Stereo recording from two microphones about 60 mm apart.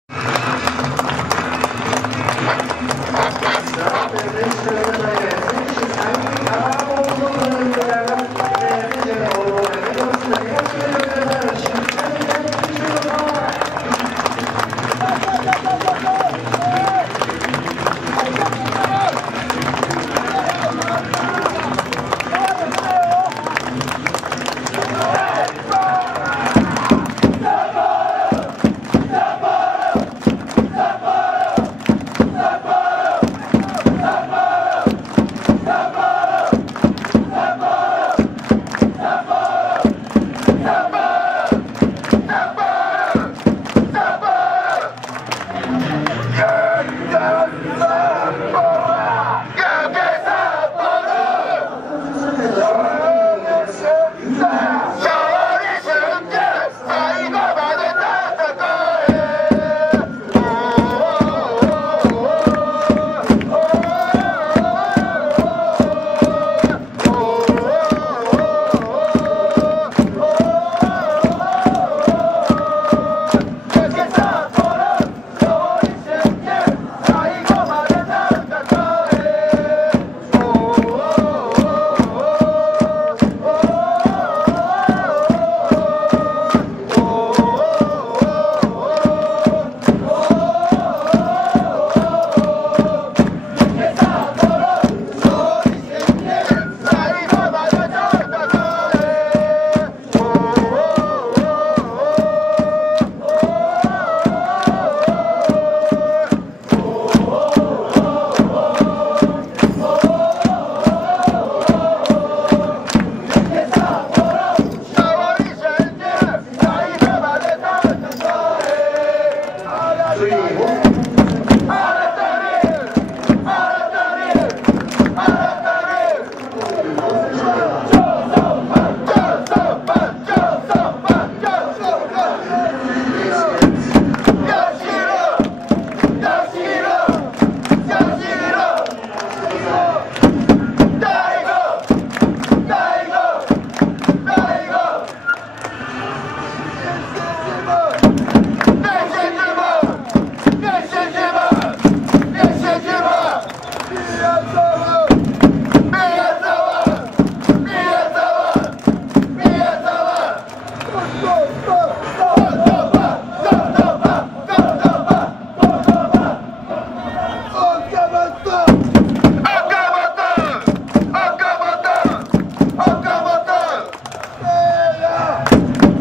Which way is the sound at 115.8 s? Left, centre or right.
Centre.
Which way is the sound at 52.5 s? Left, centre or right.
Right.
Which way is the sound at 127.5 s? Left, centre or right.
Right.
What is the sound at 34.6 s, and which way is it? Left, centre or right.
Battle cry, centre.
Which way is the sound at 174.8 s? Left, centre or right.
Centre.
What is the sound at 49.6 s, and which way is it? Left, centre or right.
Battle cry, centre.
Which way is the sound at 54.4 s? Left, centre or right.
Right.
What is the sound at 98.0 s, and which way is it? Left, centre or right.
Battle cry, centre.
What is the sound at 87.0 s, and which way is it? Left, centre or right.
Music, centre.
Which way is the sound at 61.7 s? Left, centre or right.
Centre.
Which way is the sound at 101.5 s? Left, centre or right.
Centre.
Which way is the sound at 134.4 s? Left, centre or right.
Centre.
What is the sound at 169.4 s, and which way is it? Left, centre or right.
Battle cry, centre.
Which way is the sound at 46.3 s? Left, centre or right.
Centre.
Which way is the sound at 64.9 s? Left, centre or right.
Centre.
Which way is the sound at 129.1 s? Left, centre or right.
Centre.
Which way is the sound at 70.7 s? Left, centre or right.
Centre.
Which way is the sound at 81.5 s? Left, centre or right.
Centre.